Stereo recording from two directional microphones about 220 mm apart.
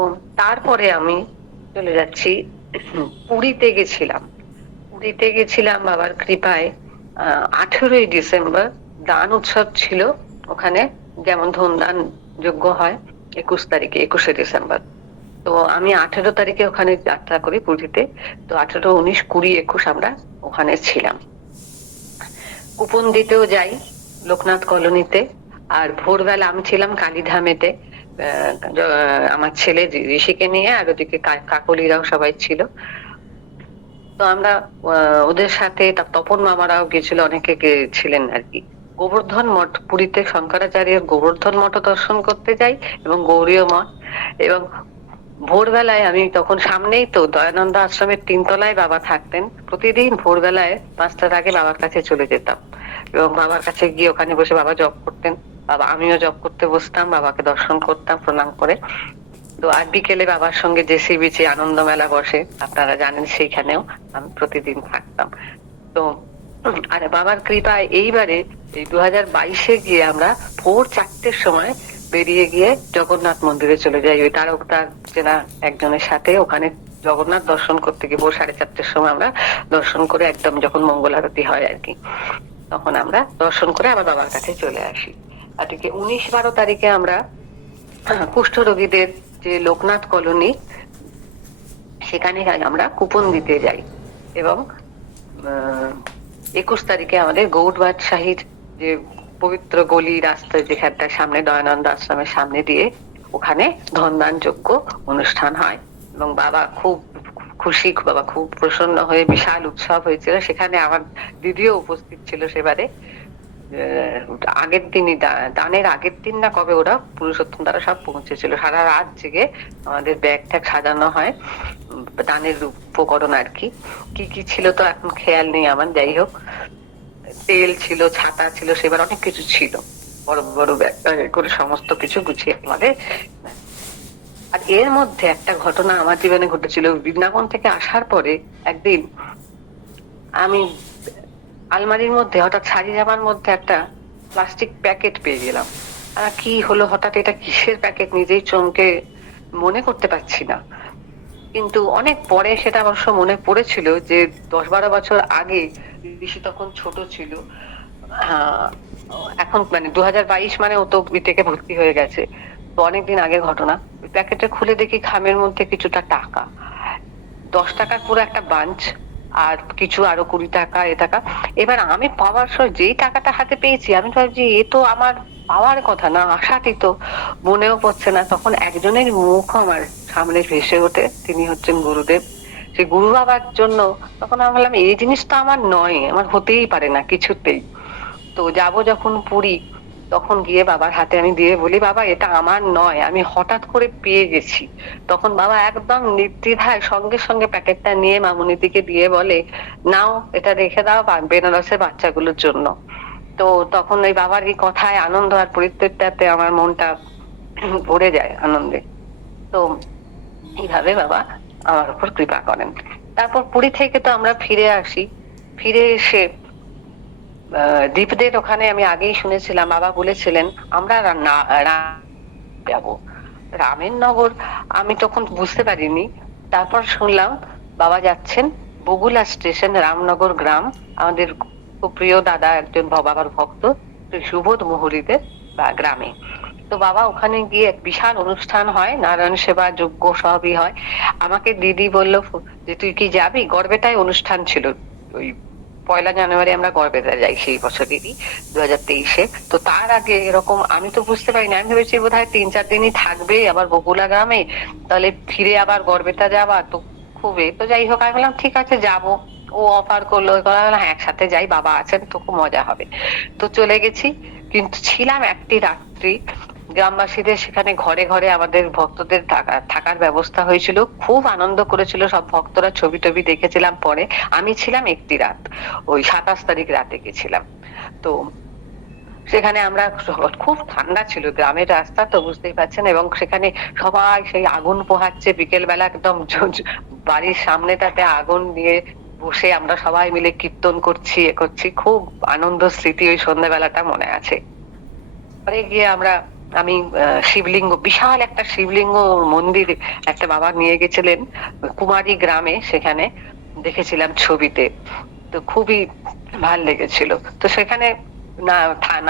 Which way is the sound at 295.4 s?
50° right (ahead or behind).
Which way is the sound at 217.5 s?
50° right (ahead or behind).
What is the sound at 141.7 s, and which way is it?
A man's voice, 55° right (ahead or behind).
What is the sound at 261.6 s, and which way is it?
A man's voice, 50° right (ahead or behind).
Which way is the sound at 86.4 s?
55° right (ahead or behind).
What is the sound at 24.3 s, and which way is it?
Speech, 55° right (ahead or behind).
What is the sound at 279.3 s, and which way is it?
A man's voice, 50° right (ahead or behind).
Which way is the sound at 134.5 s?
50° right (ahead or behind).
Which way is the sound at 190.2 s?
50° right (ahead or behind).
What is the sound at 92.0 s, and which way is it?
Speech, 55° right (ahead or behind).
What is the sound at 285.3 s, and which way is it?
A woman's voice, 50° right (ahead or behind).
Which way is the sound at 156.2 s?
35° right (ahead or behind).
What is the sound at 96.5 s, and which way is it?
Speech, 55° right (ahead or behind).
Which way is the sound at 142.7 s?
55° right (ahead or behind).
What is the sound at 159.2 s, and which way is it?
A woman's voice, 55° right (ahead or behind).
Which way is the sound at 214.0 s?
50° right (ahead or behind).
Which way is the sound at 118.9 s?
55° right (ahead or behind).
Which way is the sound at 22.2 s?
55° right (ahead or behind).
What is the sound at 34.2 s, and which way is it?
Speech, 55° right (ahead or behind).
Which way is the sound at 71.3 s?
55° right (ahead or behind).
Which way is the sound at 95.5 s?
50° right (ahead or behind).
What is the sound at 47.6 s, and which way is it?
A woman's voice, 55° right (ahead or behind).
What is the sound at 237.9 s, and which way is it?
Speech, 55° right (ahead or behind).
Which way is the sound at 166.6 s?
50° right (ahead or behind).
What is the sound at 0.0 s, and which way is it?
A woman's voice, 55° right (ahead or behind).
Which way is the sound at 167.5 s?
50° right (ahead or behind).